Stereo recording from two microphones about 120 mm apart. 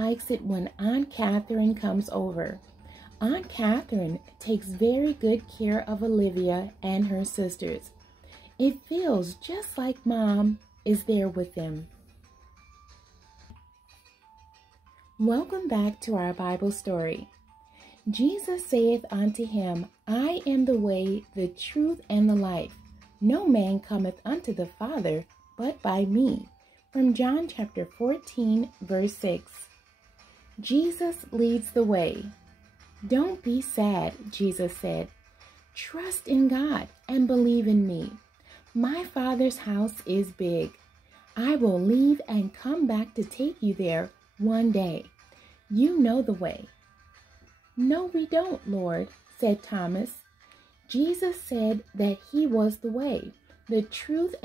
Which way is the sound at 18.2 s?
30° left (ahead or behind).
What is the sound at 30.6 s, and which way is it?
A woman's voice, 25° left (ahead or behind).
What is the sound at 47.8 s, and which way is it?
Speech, 30° left (ahead or behind).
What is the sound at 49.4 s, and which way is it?
Speech, 30° left (ahead or behind).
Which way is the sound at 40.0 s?
25° left (ahead or behind).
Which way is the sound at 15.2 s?
30° left (ahead or behind).